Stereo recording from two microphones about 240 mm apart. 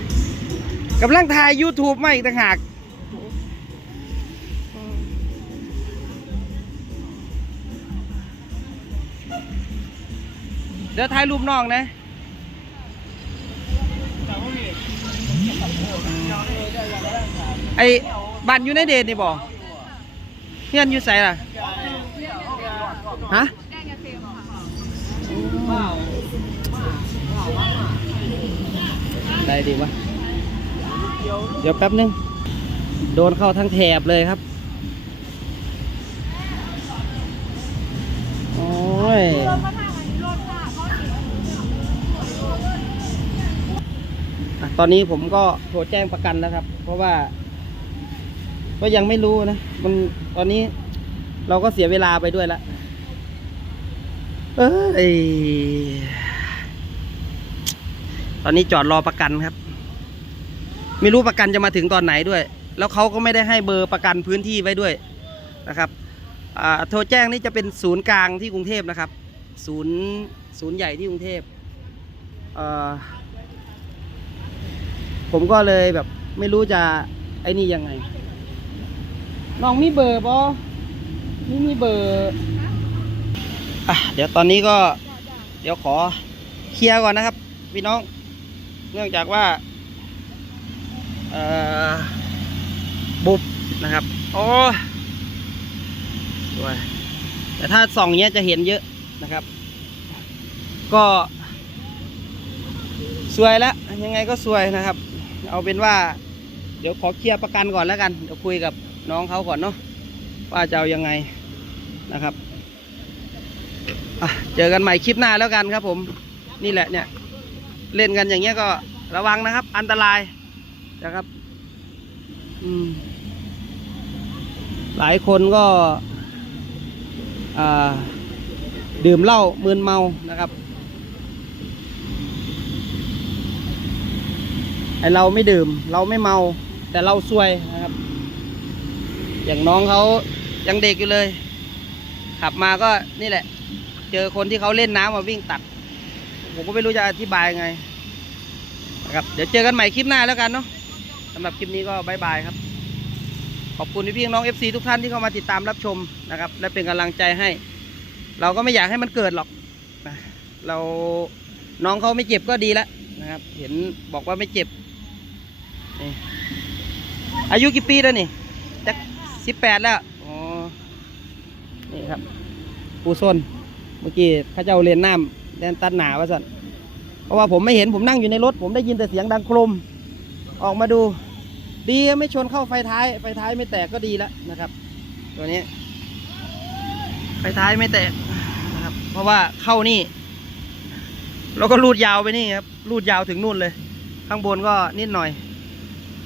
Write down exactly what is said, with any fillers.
กำลังถ่าย ยูทูบ มาอีกต่างหากเดี๋ยวถ่ายรูปน้องนะไอ้บ้านอยู่ในเดชนี่บ่เฮียนอยู่ไสล่ะฮะได้ดีวะเดี๋ยวแป๊บนึงโดนเข้าทั้งแถบเลยครับโอ้ยตอนนี้ผมก็โทรแจ้งประกันแล้วครับเพราะว่าก็ยังไม่รู้นะมันตอนนี้เราก็เสียเวลาไปด้วยละเอ้ยตอนนี้จอดรอประกันครับไม่รู้ประกันจะมาถึงตอนไหนด้วยแล้วเขาก็ไม่ได้ให้เบอร์ประกันพื้นที่ไว้ด้วยนะครับโทรแจ้งนี่จะเป็นศูนย์กลางที่กรุงเทพนะครับศูนย์ศูนย์ใหญ่ที่กรุงเทพผมก็เลยแบบไม่รู้จะไอ้นี่ยังไงน้องมีเบอร์ป่ะนี่มีเบอร์อ่ะเดี๋ยวตอนนี้ก็เดี๋ยวขอเคลียร์ก่อนนะครับพี่น้องเนื่องจากว่าเอ่อบุบนะครับโอ้ด้วยแต่ถ้าส่องเนี้ยจะเห็นเยอะนะครับก็สวยแล้วยังไงก็สวยนะครับเอาเป็นว่าเดี๋ยวขอเคลียร์ประกันก่อนแล้วกันเดี๋ยวคุยกับน้องเขาก่อนเนาะว่าจะเอายังไงนะครับอ่ะเจอกันใหม่คลิปหน้าแล้วกันครับผมนี่แหละเนี่ยเล่นกันอย่างเงี้ยก็ระวังนะครับอันตรายนะครับอืมหลายคนก็ดื่มเหล้ามึนเมานะครับไอเราไม่ดื่มเราไม่เมาแต่เราซวยนะครับอย่างน้องเขายังเด็กอยู่เลยขับมาก็นี่แหละเจอคนที่เขาเล่นน้ำมาวิ่งตัดผมก็ไม่รู้จะอธิบายไงนะครับเดี๋ยวเจอกันใหม่คลิปหน้าแล้วกันเนาะสำหรับคลิปนี้ก็บายบายครับขอบคุณพี่น้อง เอฟ ซี ทุกท่านที่เข้ามาติดตามรับชมนะครับและเป็นกำลังใจให้เราก็ไม่อยากให้มันเกิดหรอกนะเราน้องเขาไม่เจ็บก็ดีแล้วนะครับเห็นบอกว่าไม่เจ็บนี่อายุกี่ปีแล้วนี่จะสิบแปดแล้วอ๋อนี่ครับปูส้นเมื่อกี้ข้าเจ้าเรียนน้ำเรียนตัดหนาว่าสั่นเพราะว่าผมไม่เห็นผมนั่งอยู่ในรถผมได้ยินแต่เสียงดังโครมออกมาดูดีไม่ชนเข้าไฟท้ายไฟท้ายไม่แตกก็ดีแล้วนะครับตัวนี้ไฟท้ายไม่แตกนะครับเพราะว่าเข้านี่แล้วก็ลูดยาวไปนี่ครับลูดยาวถึงนู่นเลยข้างบนก็นิดหน่อย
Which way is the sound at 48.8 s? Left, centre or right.
Right.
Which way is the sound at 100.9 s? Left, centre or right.
Left.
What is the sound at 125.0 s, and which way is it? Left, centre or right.
Speech, right.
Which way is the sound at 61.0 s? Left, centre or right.
Centre.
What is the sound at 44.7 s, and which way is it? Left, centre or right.
Speech, centre.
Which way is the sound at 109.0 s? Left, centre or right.
Centre.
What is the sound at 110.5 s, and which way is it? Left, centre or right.
Speech, left.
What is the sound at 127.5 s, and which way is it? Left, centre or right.
Speech, right.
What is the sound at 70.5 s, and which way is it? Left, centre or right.
Speech, centre.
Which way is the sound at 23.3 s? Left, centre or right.
Right.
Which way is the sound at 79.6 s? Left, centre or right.
Centre.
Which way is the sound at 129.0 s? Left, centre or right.
Right.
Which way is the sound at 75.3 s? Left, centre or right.
Centre.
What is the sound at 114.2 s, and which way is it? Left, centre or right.
Speech, centre.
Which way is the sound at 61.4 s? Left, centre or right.
Centre.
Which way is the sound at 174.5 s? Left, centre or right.
Right.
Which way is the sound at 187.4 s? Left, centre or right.
Centre.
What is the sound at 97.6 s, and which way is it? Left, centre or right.
Speech, left.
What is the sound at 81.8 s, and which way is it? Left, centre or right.
Speech, right.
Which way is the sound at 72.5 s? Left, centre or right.
Centre.